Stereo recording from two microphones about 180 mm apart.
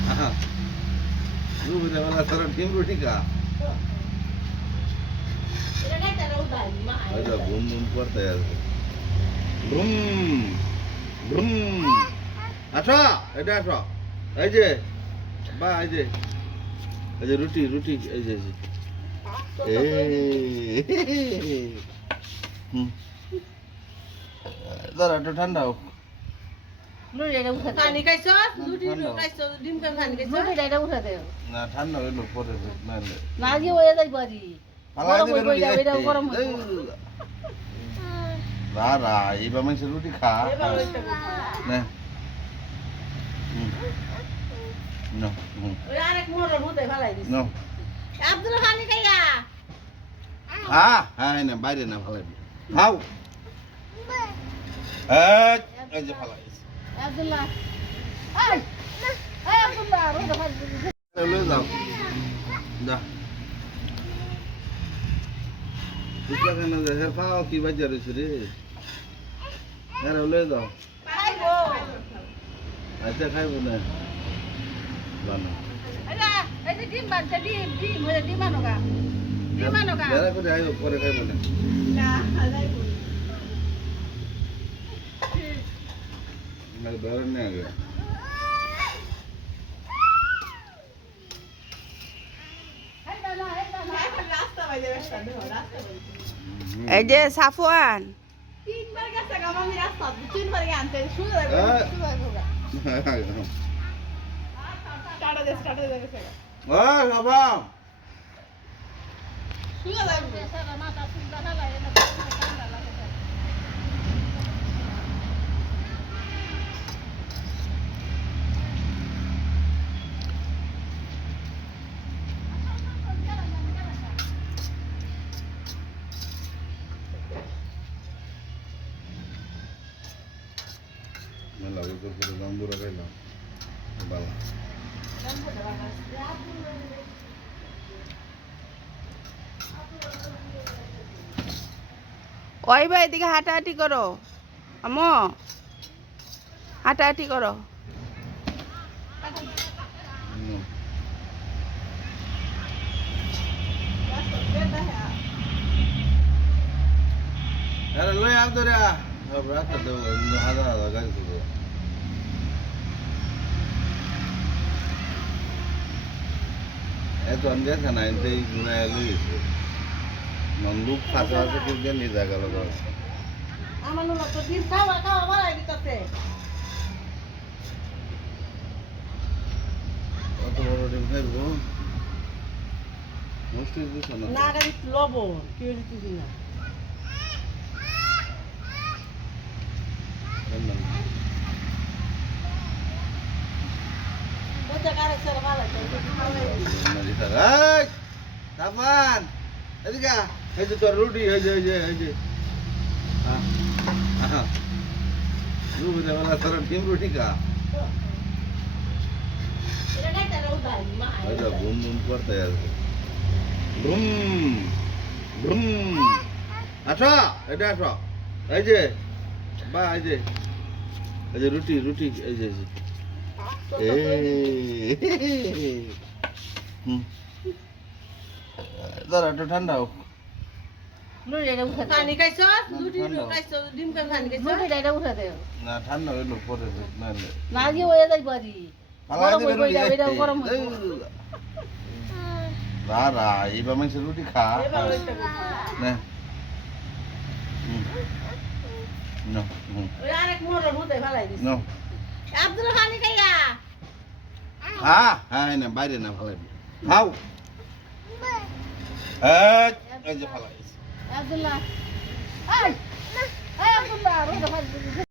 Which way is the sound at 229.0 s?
15° left (ahead or behind).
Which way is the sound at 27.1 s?
20° right (ahead or behind).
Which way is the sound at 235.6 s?
15° left (ahead or behind).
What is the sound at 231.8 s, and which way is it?
A woman's voice, 60° left (ahead or behind).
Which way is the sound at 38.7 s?
15° left (ahead or behind).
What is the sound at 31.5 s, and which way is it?
Speech, 15° left (ahead or behind).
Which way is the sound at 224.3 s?
20° left (ahead or behind).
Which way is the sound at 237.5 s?
25° right (ahead or behind).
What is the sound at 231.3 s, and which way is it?
A woman's voice, 20° right (ahead or behind).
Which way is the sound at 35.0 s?
15° left (ahead or behind).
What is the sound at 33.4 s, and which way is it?
Speech, 25° right (ahead or behind).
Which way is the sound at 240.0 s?
10° left (ahead or behind).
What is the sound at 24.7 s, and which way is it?
Speech, 15° left (ahead or behind).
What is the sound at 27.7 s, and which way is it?
A woman's voice, 60° left (ahead or behind).